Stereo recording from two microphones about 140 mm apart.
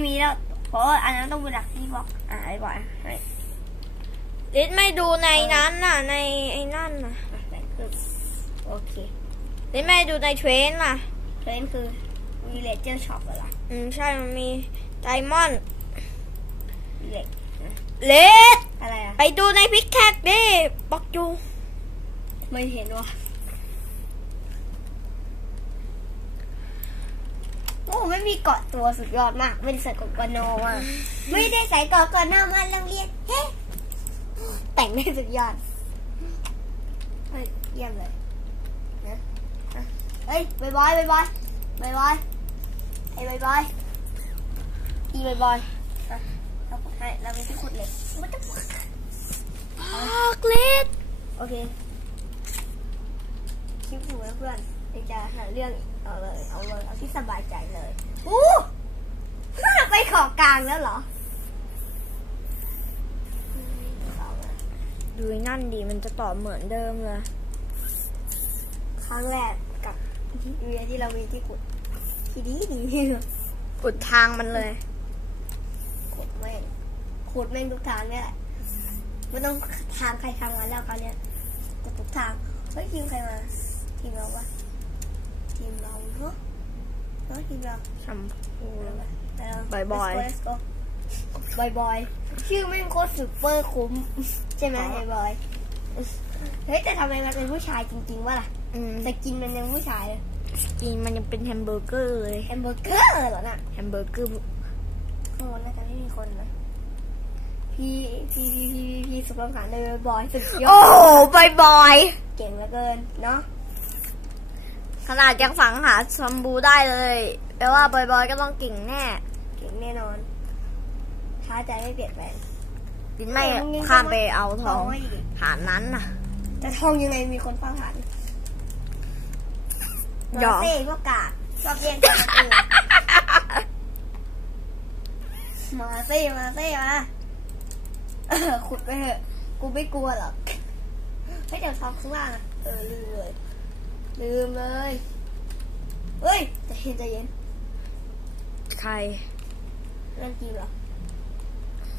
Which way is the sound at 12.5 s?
60° left (ahead or behind).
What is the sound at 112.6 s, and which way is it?
Speech, 40° left (ahead or behind).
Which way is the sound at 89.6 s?
15° left (ahead or behind).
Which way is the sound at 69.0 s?
25° left (ahead or behind).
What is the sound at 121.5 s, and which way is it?
A woman's voice, 60° left (ahead or behind).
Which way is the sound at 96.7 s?
60° left (ahead or behind).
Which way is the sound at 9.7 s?
5° left (ahead or behind).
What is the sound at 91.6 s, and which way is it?
A woman's voice, 60° left (ahead or behind).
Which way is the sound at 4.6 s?
10° left (ahead or behind).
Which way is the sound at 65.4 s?
15° left (ahead or behind).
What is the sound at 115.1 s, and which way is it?
A woman's voice, 15° left (ahead or behind).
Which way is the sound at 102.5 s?
60° left (ahead or behind).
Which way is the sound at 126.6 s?
65° left (ahead or behind).